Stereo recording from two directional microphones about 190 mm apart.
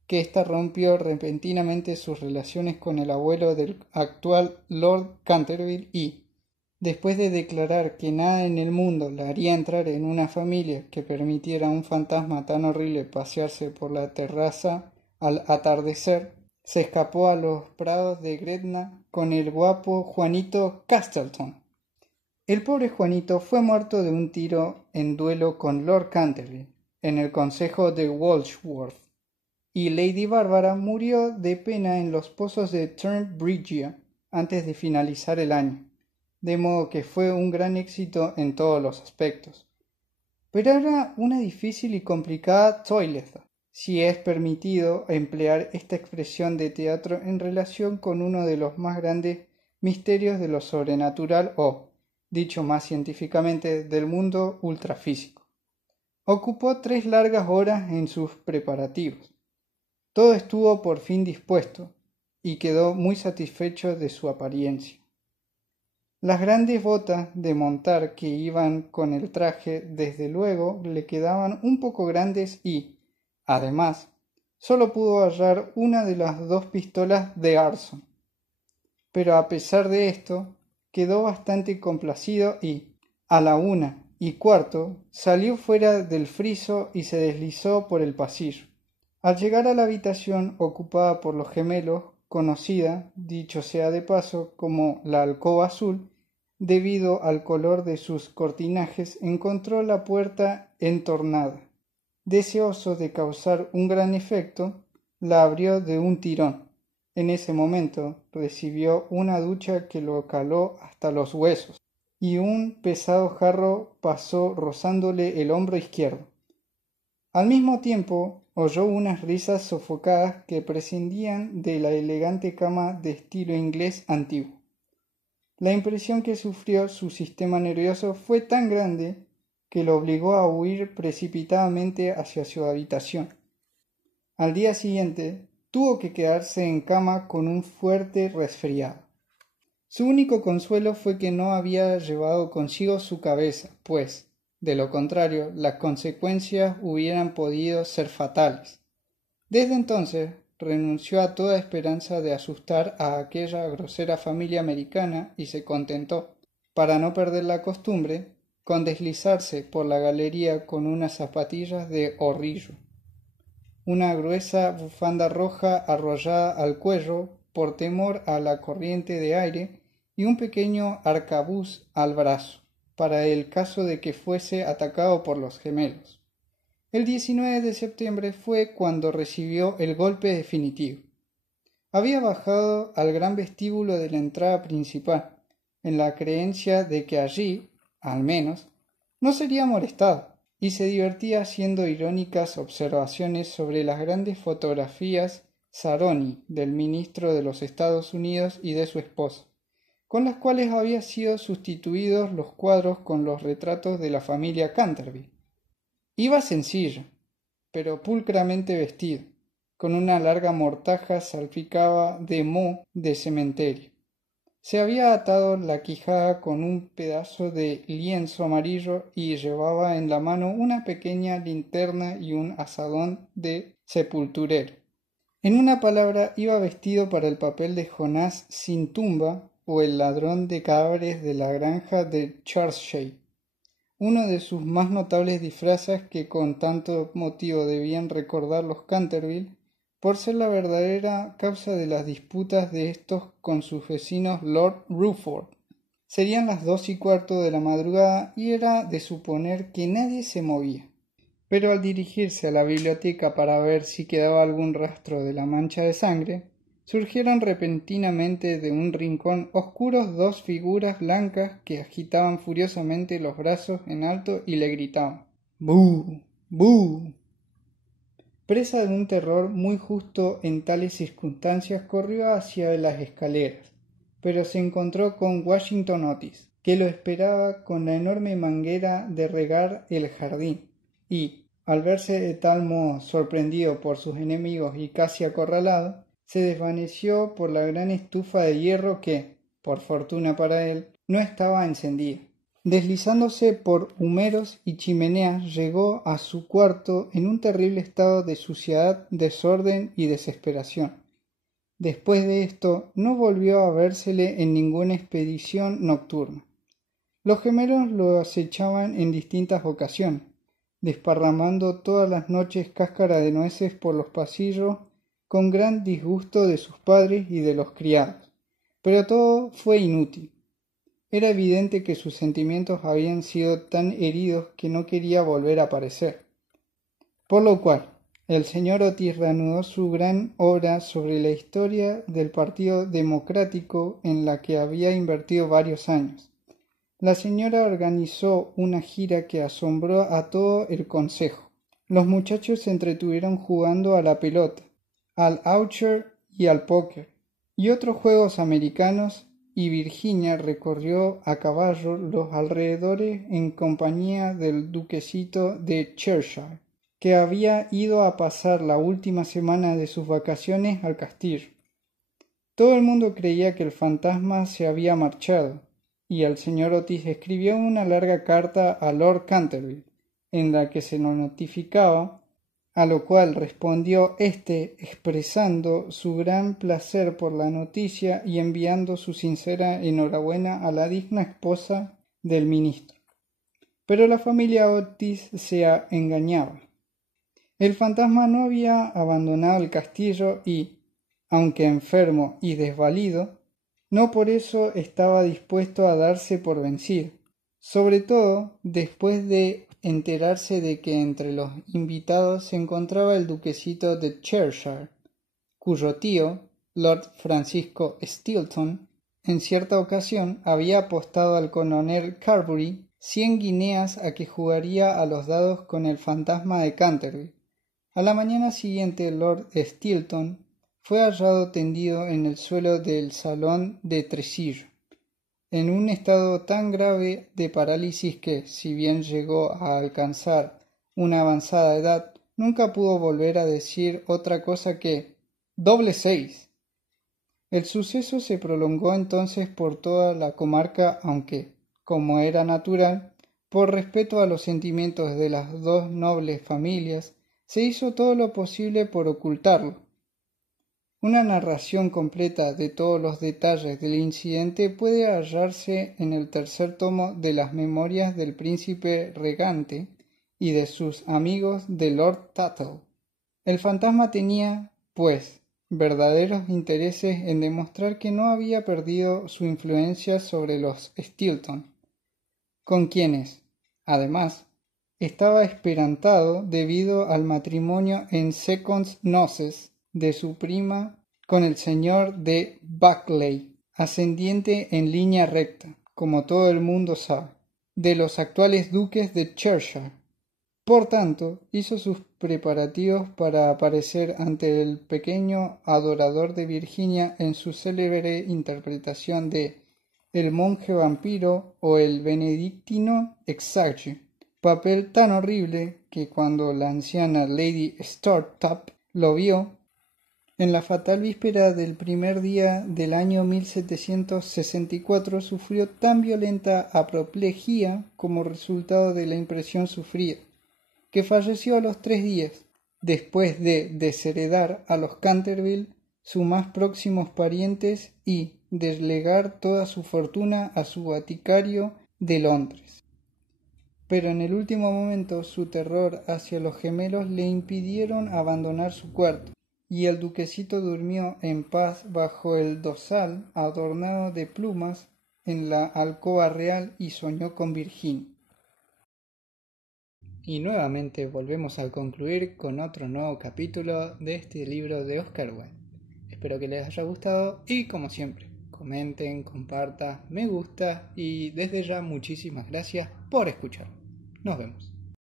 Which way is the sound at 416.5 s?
45° right (ahead or behind).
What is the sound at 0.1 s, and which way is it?
Speech, 35° right (ahead or behind).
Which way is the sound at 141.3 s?
40° right (ahead or behind).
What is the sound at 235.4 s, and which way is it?
Speech, 35° right (ahead or behind).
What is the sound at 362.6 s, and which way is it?
Speech, 40° right (ahead or behind).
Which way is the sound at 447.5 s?
45° right (ahead or behind).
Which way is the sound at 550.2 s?
40° right (ahead or behind).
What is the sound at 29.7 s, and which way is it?
Speech, 40° right (ahead or behind).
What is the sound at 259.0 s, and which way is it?
Speech, 45° right (ahead or behind).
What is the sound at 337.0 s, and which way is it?
Speech, 45° right (ahead or behind).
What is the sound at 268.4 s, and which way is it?
Speech, 45° right (ahead or behind).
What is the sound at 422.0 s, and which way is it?
Speech, 45° right (ahead or behind).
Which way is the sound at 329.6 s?
40° right (ahead or behind).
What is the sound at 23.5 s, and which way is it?
Speech, 40° right (ahead or behind).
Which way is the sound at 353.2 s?
45° right (ahead or behind).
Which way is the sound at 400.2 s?
40° right (ahead or behind).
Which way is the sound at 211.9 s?
40° right (ahead or behind).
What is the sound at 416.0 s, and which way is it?
Speech, 25° right (ahead or behind).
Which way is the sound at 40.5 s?
40° right (ahead or behind).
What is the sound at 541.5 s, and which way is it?
Speech, 50° right (ahead or behind).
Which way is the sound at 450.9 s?
40° right (ahead or behind).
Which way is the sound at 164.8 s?
40° right (ahead or behind).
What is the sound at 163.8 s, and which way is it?
Speech, 40° right (ahead or behind).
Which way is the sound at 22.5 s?
45° right (ahead or behind).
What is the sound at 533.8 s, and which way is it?
Speech, 50° right (ahead or behind).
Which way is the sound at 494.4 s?
50° right (ahead or behind).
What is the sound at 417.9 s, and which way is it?
Speech, 45° right (ahead or behind).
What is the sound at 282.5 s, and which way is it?
Speech, 45° right (ahead or behind).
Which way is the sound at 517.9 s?
45° right (ahead or behind).